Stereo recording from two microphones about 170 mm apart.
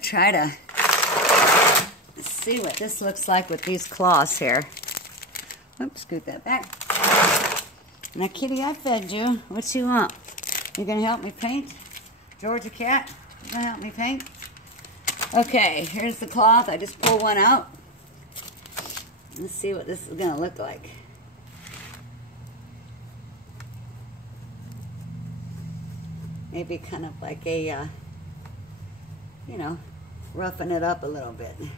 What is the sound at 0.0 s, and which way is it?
Speech, 65° left (ahead or behind).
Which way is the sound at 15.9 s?
45° left (ahead or behind).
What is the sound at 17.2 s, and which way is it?
Speech, 55° left (ahead or behind).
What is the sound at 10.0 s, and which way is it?
Crumpling, 50° left (ahead or behind).